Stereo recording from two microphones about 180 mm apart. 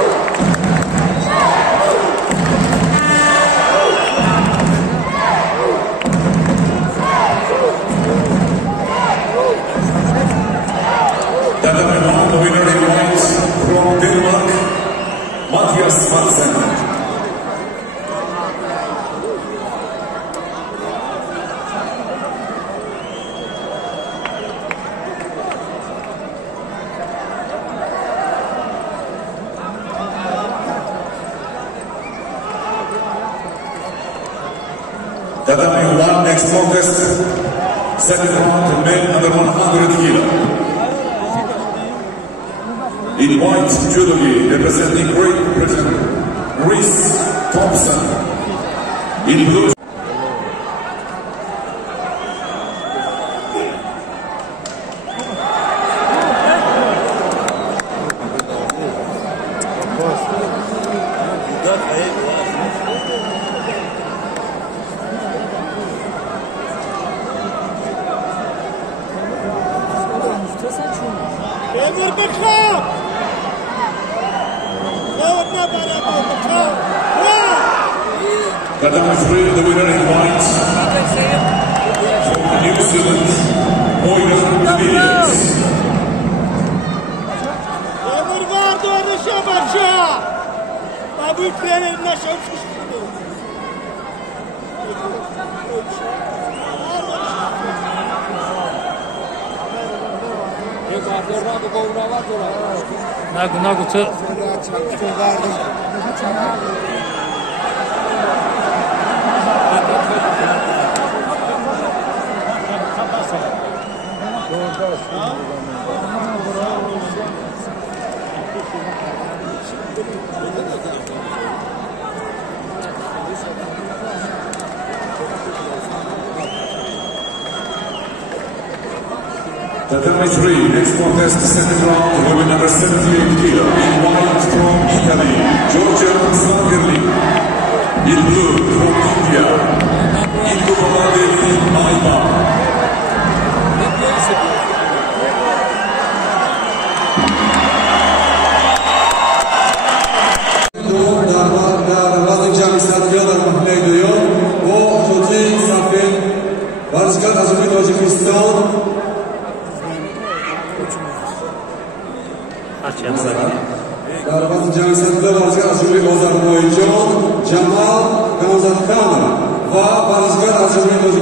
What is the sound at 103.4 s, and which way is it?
A man's voice, 5° left (ahead or behind).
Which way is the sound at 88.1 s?
25° left (ahead or behind).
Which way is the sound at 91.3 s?
30° left (ahead or behind).